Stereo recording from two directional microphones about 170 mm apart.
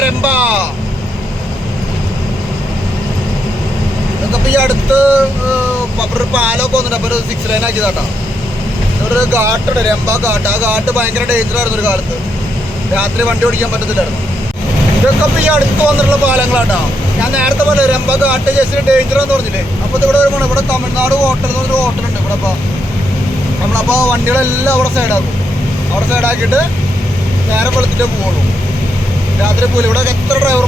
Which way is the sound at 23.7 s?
15° right (ahead or behind).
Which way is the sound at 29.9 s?
15° right (ahead or behind).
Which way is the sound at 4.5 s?
10° right (ahead or behind).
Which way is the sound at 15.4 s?
10° right (ahead or behind).